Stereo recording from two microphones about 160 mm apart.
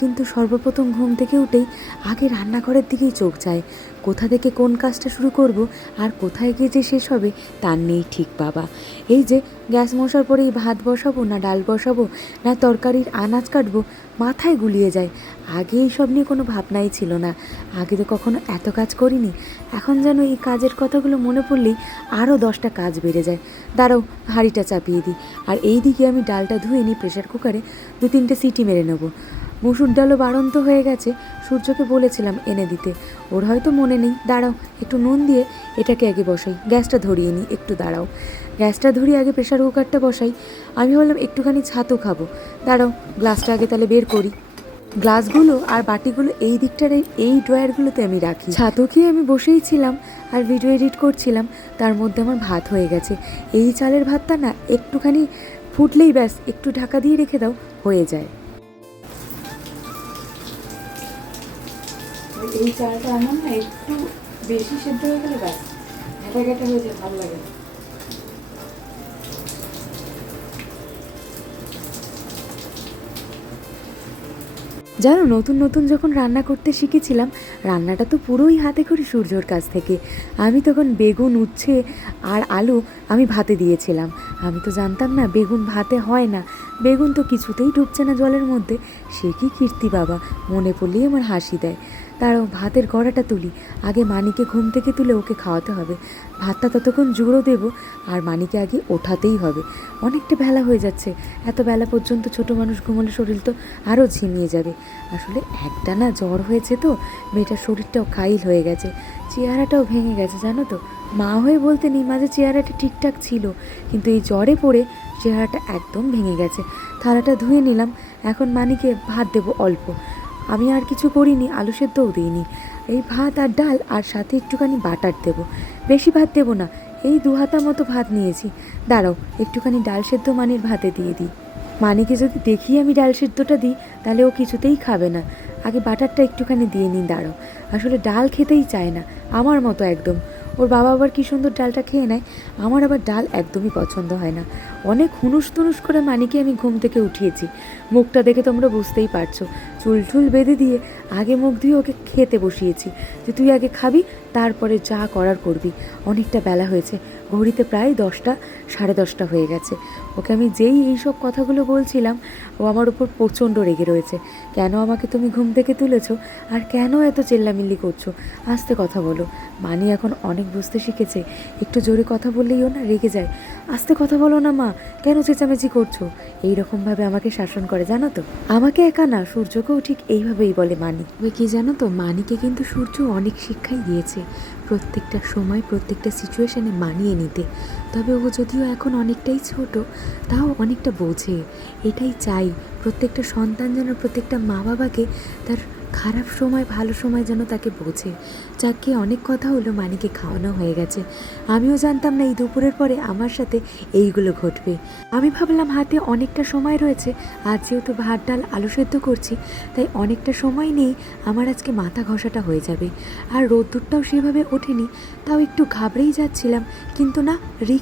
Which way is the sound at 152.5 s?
10° left (ahead or behind).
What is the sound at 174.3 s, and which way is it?
Speech, 10° left (ahead or behind).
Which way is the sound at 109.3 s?
15° left (ahead or behind).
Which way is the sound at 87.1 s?
15° left (ahead or behind).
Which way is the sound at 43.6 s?
20° left (ahead or behind).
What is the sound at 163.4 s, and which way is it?
Speech, 15° left (ahead or behind).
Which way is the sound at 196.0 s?
15° left (ahead or behind).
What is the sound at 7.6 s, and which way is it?
A woman's voice, 30° left (ahead or behind).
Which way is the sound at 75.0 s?
20° left (ahead or behind).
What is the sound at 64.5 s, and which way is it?
Speech, 15° right (ahead or behind).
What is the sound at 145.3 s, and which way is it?
A woman's voice, 5° left (ahead or behind).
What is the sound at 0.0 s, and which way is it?
A woman's voice, 15° left (ahead or behind).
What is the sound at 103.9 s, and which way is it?
A woman's voice, 15° left (ahead or behind).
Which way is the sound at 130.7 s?
15° left (ahead or behind).